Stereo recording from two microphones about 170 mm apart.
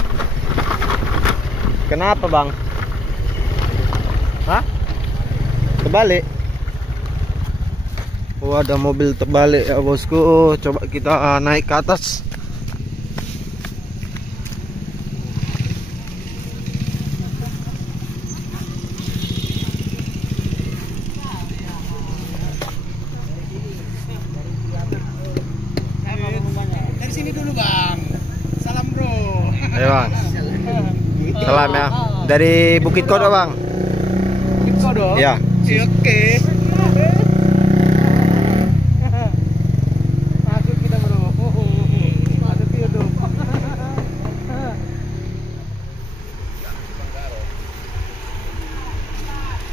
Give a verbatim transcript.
Kenapa bang? Hah? Terbalik? Oh, ada mobil terbalik ya bosku. Coba kita naik ke atas. Dari sini dulu bang. Salam bro. Ayo bang. Salam ya. Dari Bukit Kodo bang. Bukit Kodo? Ya. Oke.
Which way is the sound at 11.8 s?
20° left (ahead or behind).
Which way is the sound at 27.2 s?
50° left (ahead or behind).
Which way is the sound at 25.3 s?
65° left (ahead or behind).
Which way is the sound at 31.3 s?
5° left (ahead or behind).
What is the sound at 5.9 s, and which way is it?
Speech, 15° right (ahead or behind).